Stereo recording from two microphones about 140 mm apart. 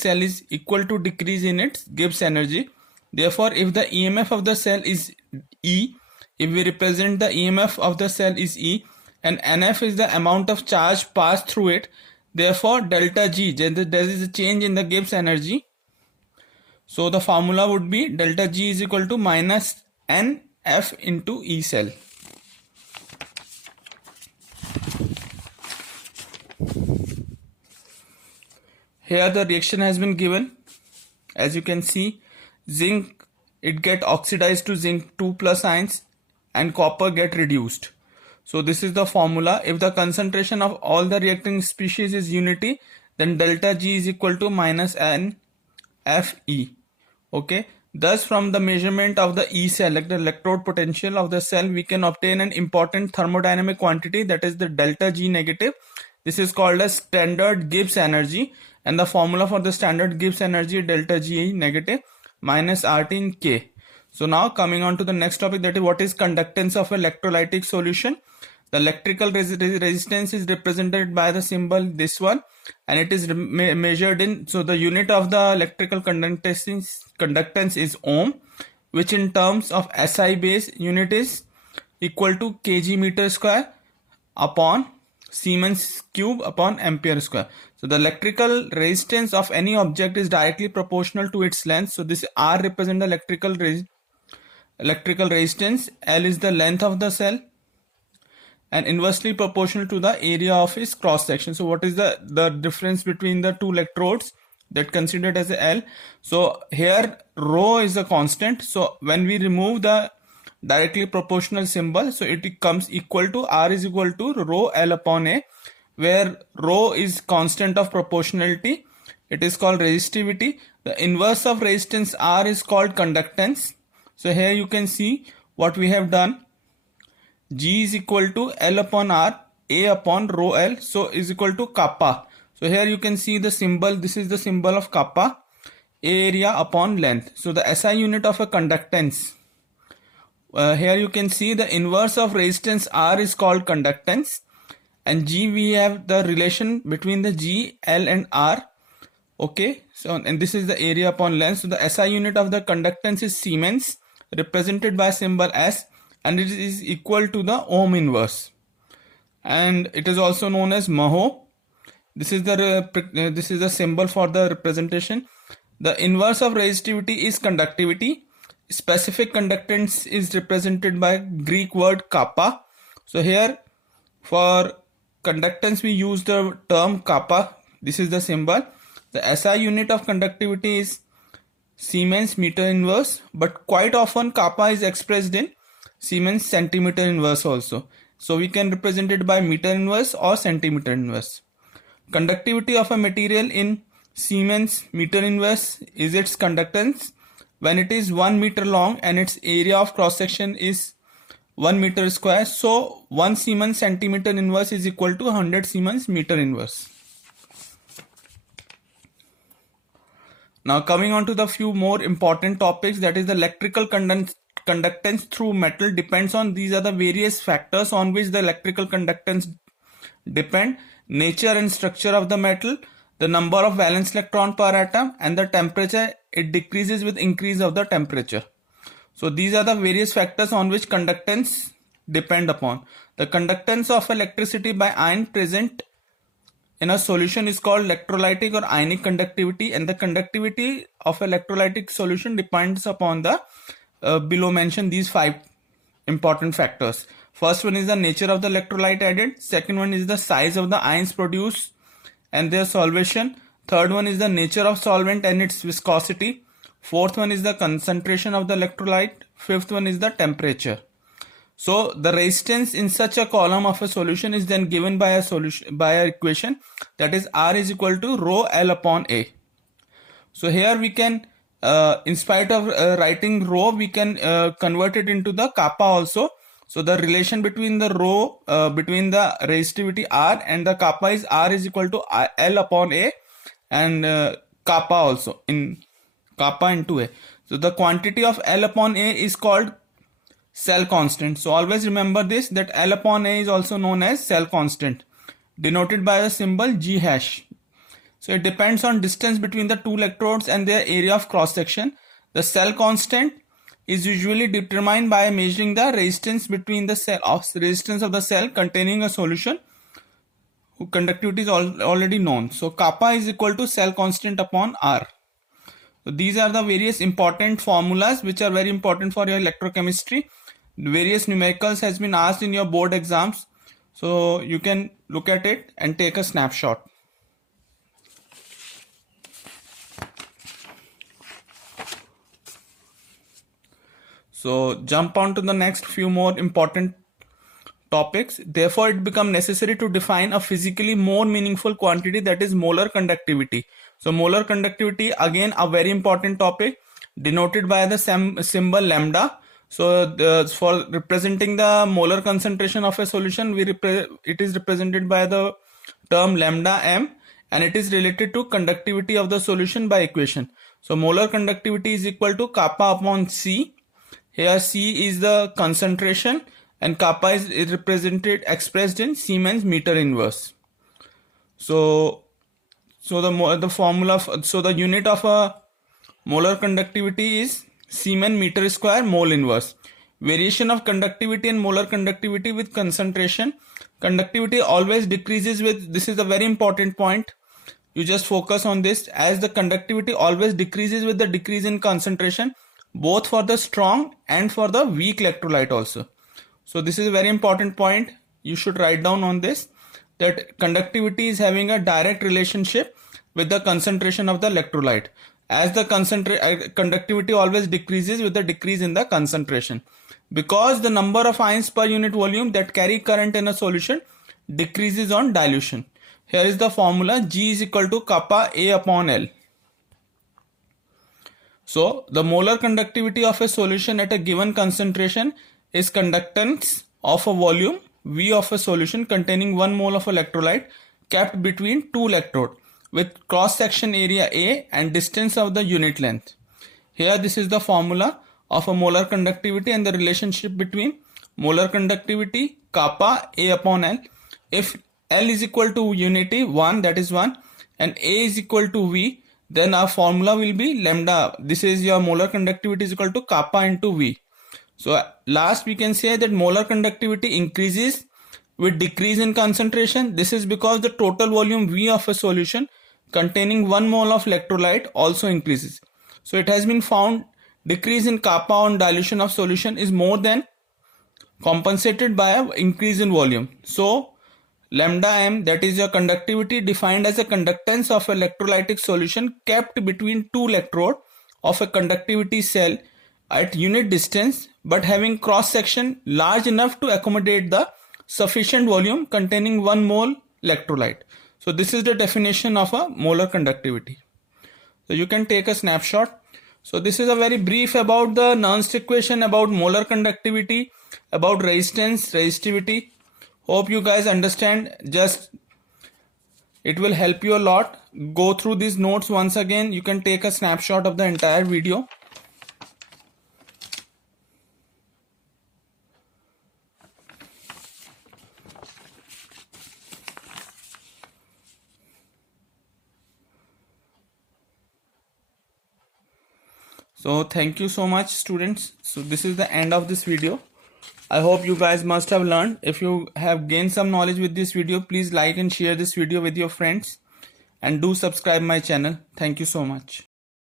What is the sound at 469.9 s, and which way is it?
Speech, 25° right (ahead or behind).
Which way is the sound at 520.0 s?
15° right (ahead or behind).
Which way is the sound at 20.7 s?
30° right (ahead or behind).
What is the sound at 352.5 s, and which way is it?
Speech, 20° right (ahead or behind).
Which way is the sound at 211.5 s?
25° right (ahead or behind).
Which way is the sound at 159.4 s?
30° right (ahead or behind).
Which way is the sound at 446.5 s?
30° right (ahead or behind).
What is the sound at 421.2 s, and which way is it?
Speech, 30° right (ahead or behind).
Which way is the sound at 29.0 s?
25° right (ahead or behind).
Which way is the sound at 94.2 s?
25° right (ahead or behind).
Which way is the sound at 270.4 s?
25° right (ahead or behind).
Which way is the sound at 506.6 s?
30° right (ahead or behind).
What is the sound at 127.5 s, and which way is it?
Speech, 25° right (ahead or behind).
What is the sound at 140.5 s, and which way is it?
Speech, 30° right (ahead or behind).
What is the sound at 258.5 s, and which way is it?
Speech, 20° right (ahead or behind).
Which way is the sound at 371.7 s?
25° right (ahead or behind).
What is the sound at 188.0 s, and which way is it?
Speech, 30° right (ahead or behind).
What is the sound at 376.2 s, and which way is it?
Speech, 25° right (ahead or behind).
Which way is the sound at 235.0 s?
25° right (ahead or behind).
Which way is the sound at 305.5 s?
25° right (ahead or behind).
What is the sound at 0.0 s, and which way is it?
Speech, 30° right (ahead or behind).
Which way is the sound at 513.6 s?
30° left (ahead or behind).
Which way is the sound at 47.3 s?
25° right (ahead or behind).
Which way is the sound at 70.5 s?
25° right (ahead or behind).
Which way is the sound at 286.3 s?
35° right (ahead or behind).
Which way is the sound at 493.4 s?
30° right (ahead or behind).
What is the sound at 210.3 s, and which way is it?
Speech, 25° right (ahead or behind).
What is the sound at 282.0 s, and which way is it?
Speech, 25° right (ahead or behind).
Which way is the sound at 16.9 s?
30° right (ahead or behind).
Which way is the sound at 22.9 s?
10° left (ahead or behind).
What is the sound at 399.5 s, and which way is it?
Speech, 25° right (ahead or behind).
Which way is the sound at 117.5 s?
25° right (ahead or behind).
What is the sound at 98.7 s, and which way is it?
Speech, 25° right (ahead or behind).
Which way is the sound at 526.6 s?
25° right (ahead or behind).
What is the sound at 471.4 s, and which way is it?
Speech, 30° right (ahead or behind).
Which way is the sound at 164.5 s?
25° right (ahead or behind).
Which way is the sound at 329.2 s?
5° right (ahead or behind).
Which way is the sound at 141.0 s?
25° right (ahead or behind).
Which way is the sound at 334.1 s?
25° right (ahead or behind).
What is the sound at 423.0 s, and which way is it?
Speech, 30° right (ahead or behind).